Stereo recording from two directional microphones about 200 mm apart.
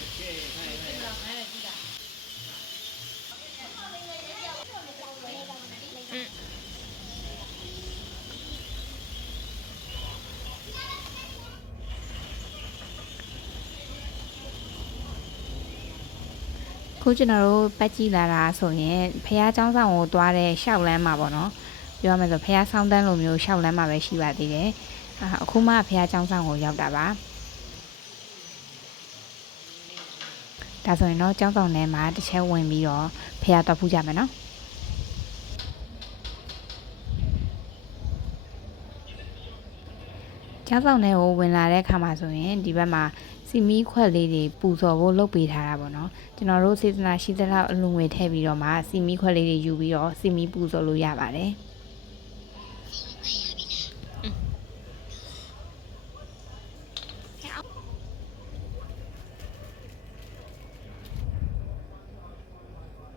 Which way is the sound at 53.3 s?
45° right (ahead or behind).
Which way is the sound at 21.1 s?
45° left (ahead or behind).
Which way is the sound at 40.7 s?
45° left (ahead or behind).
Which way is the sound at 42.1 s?
45° left (ahead or behind).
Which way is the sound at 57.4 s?
5° left (ahead or behind).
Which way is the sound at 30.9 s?
45° left (ahead or behind).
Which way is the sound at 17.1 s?
45° left (ahead or behind).